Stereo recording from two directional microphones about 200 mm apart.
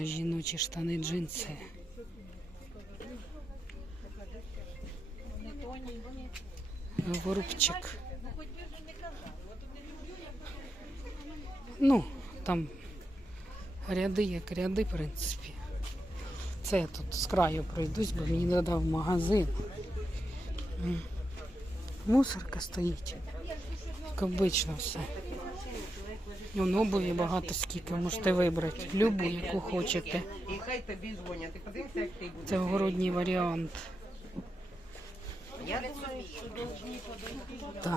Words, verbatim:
Жіночі штани, джинси. Горубчик. Ну, там ряди як ряди, в принципі. Це я тут з краю пройдусь, бо мені треба в магазин. Мусорка стоїть. Як обично все. Вон обуві багато скільки, можете вибрати. Любу, яку хочете. Це огородній варіант. Так.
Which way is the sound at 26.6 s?
Centre (ahead or behind).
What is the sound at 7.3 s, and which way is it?
Speech, 10° left (ahead or behind).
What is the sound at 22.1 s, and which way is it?
Speech, 20° left (ahead or behind).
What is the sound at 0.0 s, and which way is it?
Speech, 10° left (ahead or behind).